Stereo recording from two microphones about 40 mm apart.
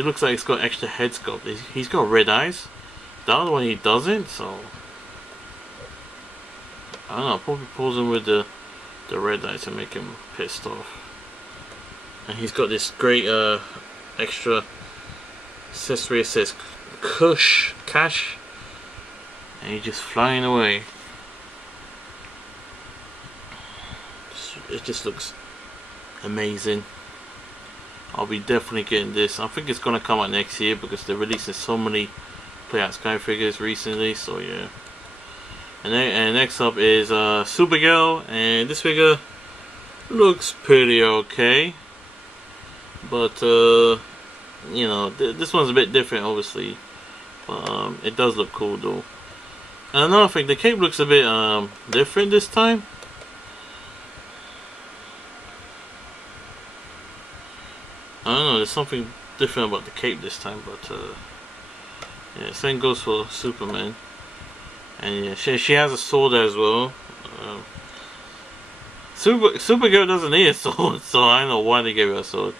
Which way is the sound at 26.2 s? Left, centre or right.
Centre.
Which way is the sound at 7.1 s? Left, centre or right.
Centre.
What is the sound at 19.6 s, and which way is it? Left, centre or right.
Speech, centre.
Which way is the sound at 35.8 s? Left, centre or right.
Centre.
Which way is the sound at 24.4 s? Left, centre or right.
Centre.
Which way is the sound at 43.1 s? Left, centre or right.
Centre.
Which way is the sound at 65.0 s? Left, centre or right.
Centre.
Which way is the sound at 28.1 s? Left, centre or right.
Centre.